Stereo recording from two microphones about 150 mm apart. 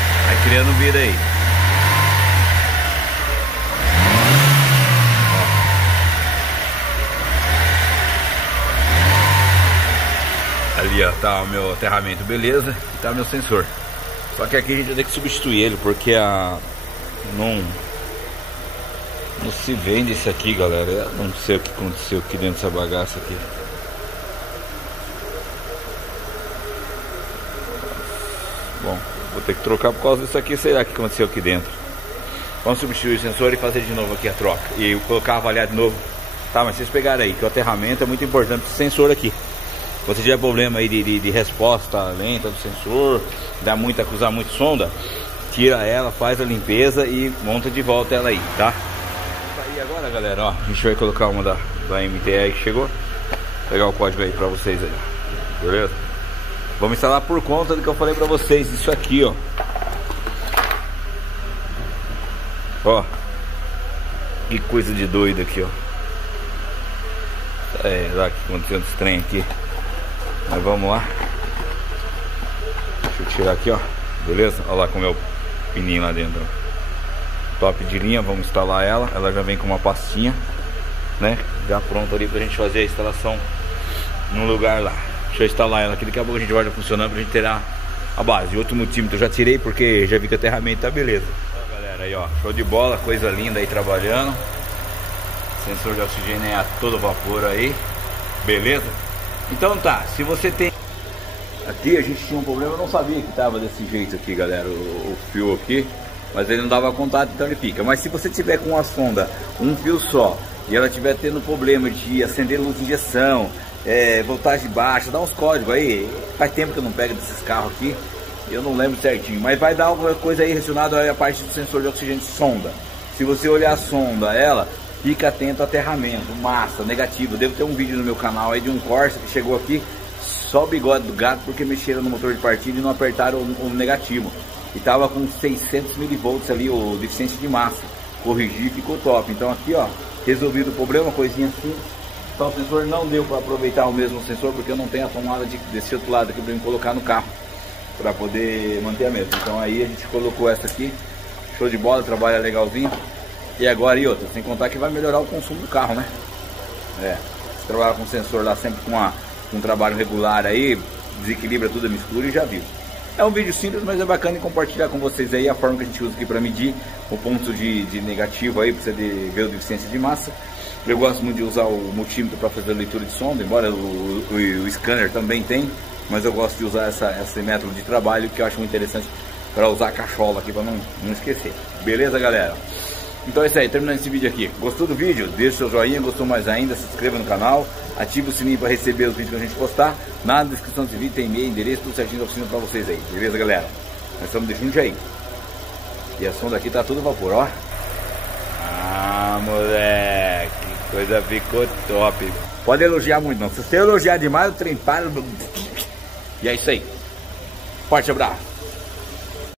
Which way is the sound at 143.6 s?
10° left (ahead or behind).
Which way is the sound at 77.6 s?
15° left (ahead or behind).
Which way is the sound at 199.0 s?
5° left (ahead or behind).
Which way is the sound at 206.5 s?
10° left (ahead or behind).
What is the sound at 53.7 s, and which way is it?
Speech, 25° left (ahead or behind).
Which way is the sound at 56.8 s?
20° left (ahead or behind).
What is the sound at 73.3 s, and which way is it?
Speech, 25° left (ahead or behind).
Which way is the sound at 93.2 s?
10° left (ahead or behind).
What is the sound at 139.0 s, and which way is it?
Speech, 10° left (ahead or behind).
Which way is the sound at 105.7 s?
5° left (ahead or behind).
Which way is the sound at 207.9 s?
5° left (ahead or behind).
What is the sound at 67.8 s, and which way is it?
Speech, 10° left (ahead or behind).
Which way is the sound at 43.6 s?
25° left (ahead or behind).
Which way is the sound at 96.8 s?
5° left (ahead or behind).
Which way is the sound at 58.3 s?
35° left (ahead or behind).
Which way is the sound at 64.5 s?
15° left (ahead or behind).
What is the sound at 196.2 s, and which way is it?
Speech, 10° left (ahead or behind).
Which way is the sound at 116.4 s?
15° left (ahead or behind).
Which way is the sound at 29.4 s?
10° left (ahead or behind).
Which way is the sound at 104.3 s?
5° left (ahead or behind).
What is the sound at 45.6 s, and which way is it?
Speech, 15° left (ahead or behind).